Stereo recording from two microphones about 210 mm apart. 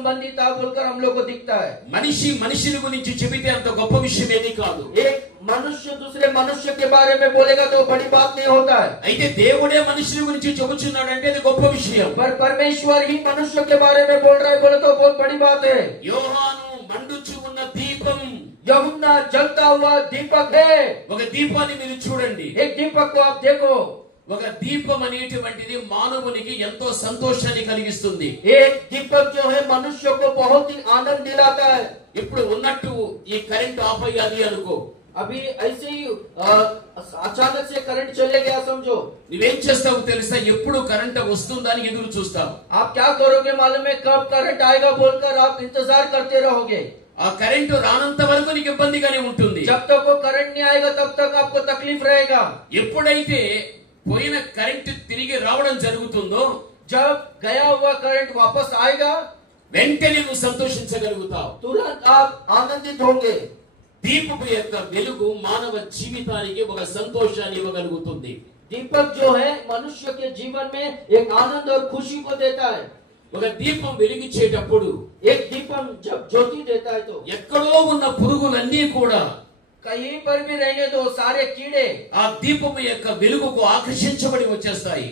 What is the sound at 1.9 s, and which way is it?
A man's voice, 40° left (ahead or behind).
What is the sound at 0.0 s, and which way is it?
A man's voice, 45° left (ahead or behind).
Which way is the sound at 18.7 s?
45° left (ahead or behind).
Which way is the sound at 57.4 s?
45° left (ahead or behind).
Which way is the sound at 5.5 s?
40° left (ahead or behind).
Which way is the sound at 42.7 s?
40° left (ahead or behind).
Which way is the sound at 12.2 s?
40° left (ahead or behind).